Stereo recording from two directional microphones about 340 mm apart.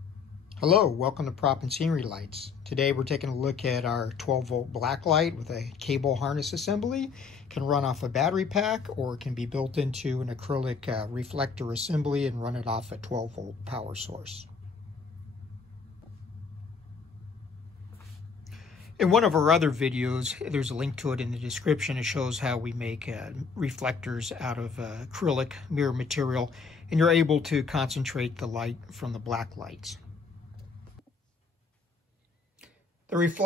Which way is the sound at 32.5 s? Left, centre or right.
Centre.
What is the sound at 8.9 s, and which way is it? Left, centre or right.
Speech, centre.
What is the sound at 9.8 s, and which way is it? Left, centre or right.
Speech, centre.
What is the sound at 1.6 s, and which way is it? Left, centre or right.
Speech, centre.